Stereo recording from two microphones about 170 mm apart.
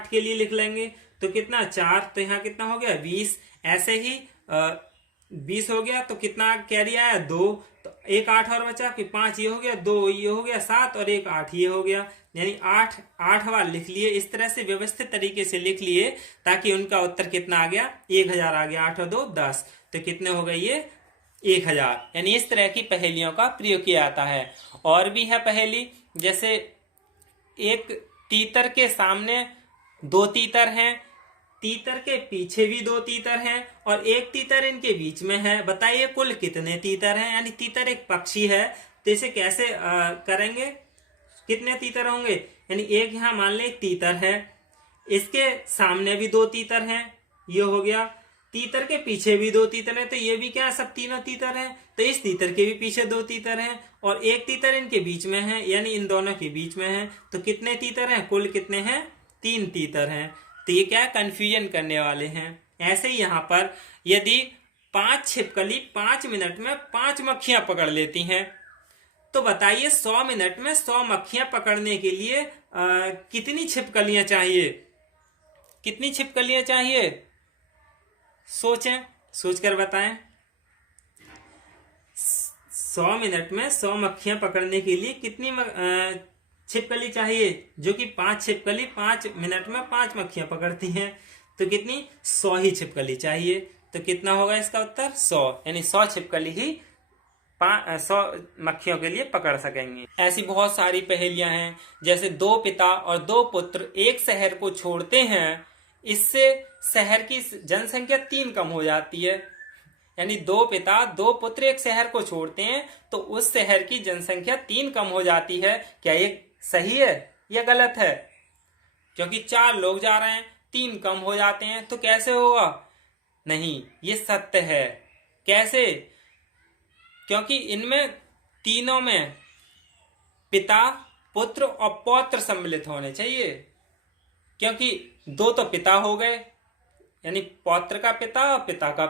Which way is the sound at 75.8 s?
40° right (ahead or behind).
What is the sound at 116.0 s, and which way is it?
Speech, 25° right (ahead or behind).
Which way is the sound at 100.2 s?
30° right (ahead or behind).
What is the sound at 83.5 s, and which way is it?
Speech, 50° right (ahead or behind).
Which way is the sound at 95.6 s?
30° right (ahead or behind).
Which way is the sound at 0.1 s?
45° right (ahead or behind).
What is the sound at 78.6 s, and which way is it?
Speech, 45° right (ahead or behind).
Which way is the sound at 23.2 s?
30° right (ahead or behind).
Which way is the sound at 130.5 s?
35° right (ahead or behind).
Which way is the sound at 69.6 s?
50° right (ahead or behind).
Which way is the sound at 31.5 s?
45° right (ahead or behind).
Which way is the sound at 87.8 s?
55° right (ahead or behind).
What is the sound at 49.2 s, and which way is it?
Speech, 50° right (ahead or behind).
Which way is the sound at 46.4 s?
50° right (ahead or behind).